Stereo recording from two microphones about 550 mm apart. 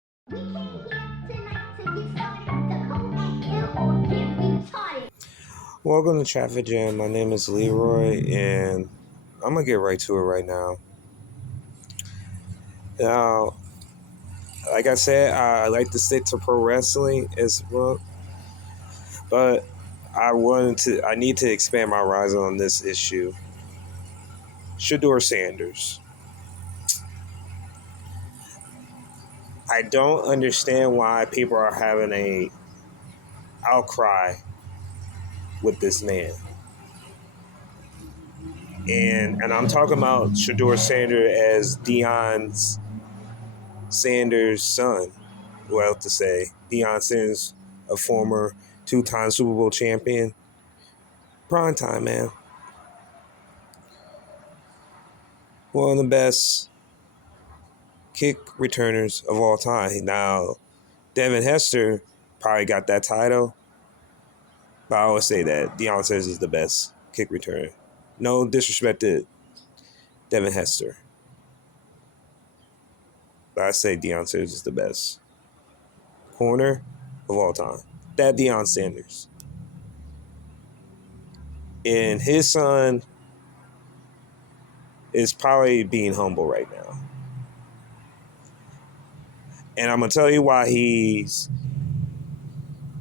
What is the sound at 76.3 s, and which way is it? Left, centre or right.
Speech, right.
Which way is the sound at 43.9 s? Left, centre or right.
Right.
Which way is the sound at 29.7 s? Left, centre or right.
Right.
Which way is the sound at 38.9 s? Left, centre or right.
Right.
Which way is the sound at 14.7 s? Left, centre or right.
Centre.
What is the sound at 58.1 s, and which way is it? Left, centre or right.
Speech, right.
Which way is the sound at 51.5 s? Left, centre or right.
Right.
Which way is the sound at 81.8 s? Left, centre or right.
Right.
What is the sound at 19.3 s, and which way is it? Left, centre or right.
Speech, right.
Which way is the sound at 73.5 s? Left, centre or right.
Right.